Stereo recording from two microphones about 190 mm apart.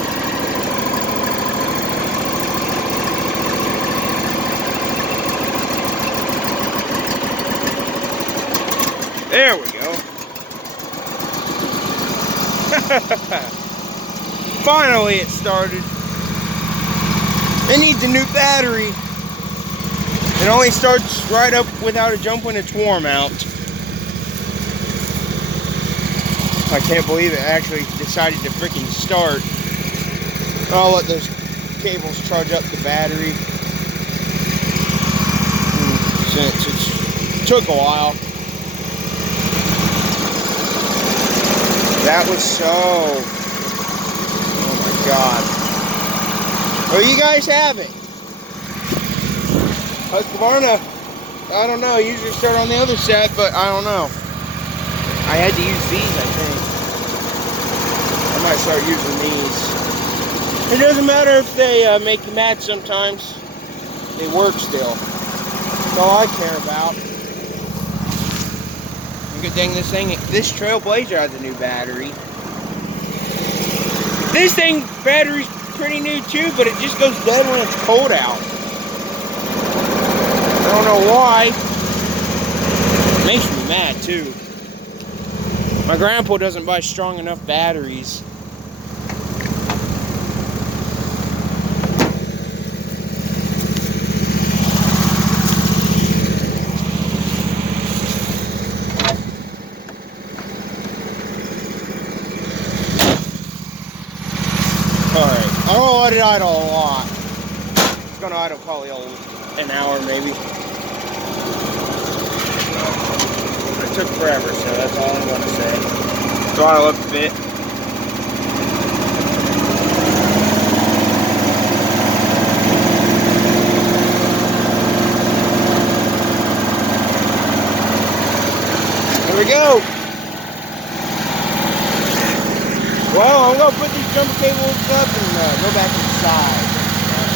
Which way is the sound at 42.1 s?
15° right (ahead or behind).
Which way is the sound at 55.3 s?
5° left (ahead or behind).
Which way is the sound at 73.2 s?
65° left (ahead or behind).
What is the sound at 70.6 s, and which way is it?
Speech, 45° left (ahead or behind).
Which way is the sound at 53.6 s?
5° right (ahead or behind).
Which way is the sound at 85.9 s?
25° right (ahead or behind).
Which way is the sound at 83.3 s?
40° right (ahead or behind).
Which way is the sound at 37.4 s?
35° right (ahead or behind).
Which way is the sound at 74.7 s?
45° left (ahead or behind).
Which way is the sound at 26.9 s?
15° left (ahead or behind).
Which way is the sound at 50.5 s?
50° left (ahead or behind).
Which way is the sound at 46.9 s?
20° right (ahead or behind).